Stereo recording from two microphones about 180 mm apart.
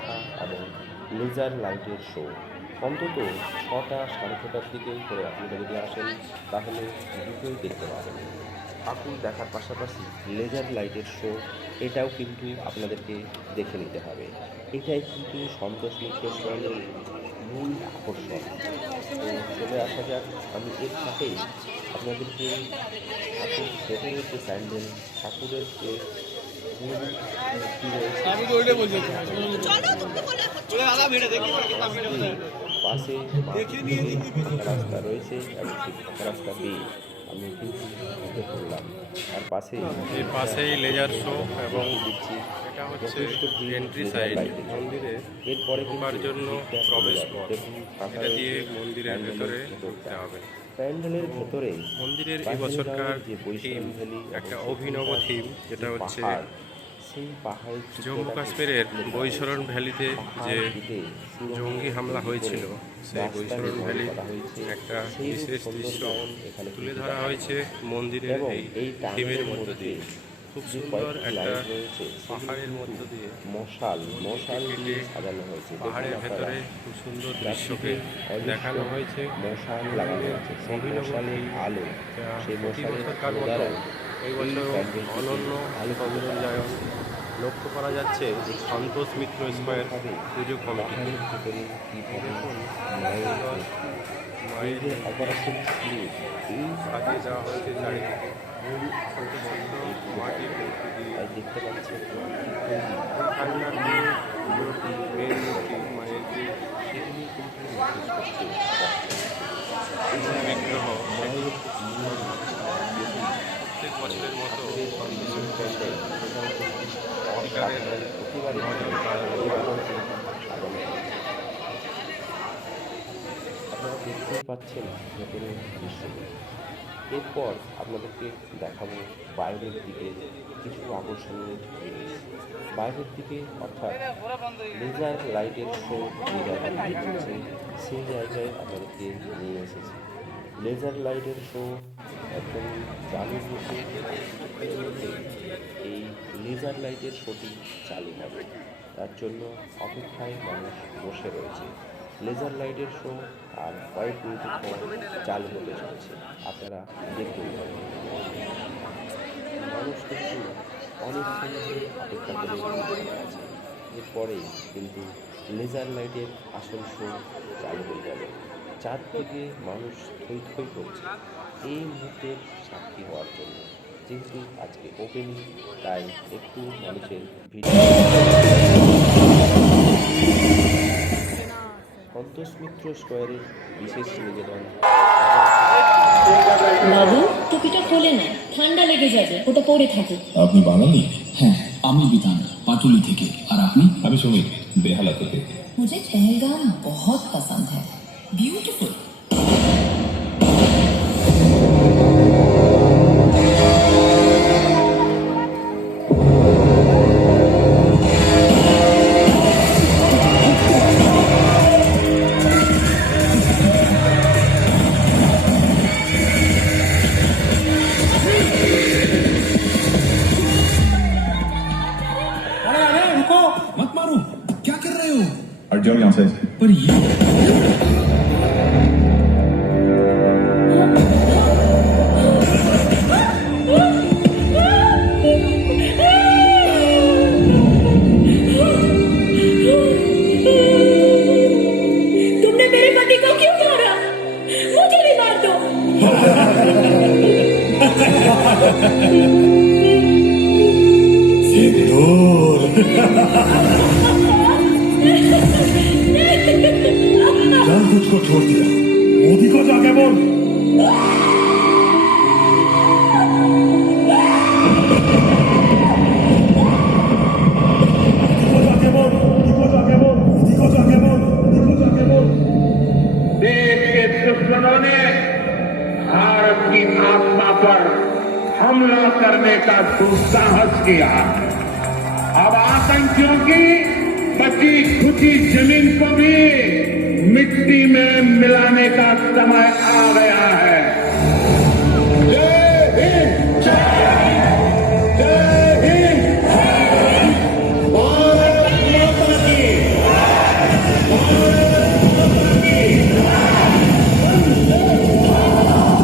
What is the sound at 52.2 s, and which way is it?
Speech, 10° right (ahead or behind).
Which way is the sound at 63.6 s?
15° right (ahead or behind).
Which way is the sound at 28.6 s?
60° right (ahead or behind).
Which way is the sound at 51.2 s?
Centre (ahead or behind).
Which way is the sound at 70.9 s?
5° right (ahead or behind).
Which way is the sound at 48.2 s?
10° right (ahead or behind).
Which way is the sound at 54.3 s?
10° right (ahead or behind).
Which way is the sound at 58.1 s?
10° right (ahead or behind).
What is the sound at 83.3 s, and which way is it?
Speech, centre (ahead or behind).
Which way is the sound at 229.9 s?
65° left (ahead or behind).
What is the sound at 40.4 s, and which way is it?
Speech, 5° right (ahead or behind).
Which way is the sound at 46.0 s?
Centre (ahead or behind).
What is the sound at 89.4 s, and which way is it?
Speech, centre (ahead or behind).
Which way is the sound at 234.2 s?
55° left (ahead or behind).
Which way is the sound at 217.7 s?
65° left (ahead or behind).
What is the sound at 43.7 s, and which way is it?
Speech, 10° right (ahead or behind).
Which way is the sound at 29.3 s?
50° right (ahead or behind).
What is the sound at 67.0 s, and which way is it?
Speech, 5° right (ahead or behind).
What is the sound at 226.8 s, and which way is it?
Music, 60° left (ahead or behind).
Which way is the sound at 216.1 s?
65° left (ahead or behind).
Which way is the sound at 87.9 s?
Centre (ahead or behind).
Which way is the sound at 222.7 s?
65° left (ahead or behind).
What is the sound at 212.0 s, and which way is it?
Music, 65° left (ahead or behind).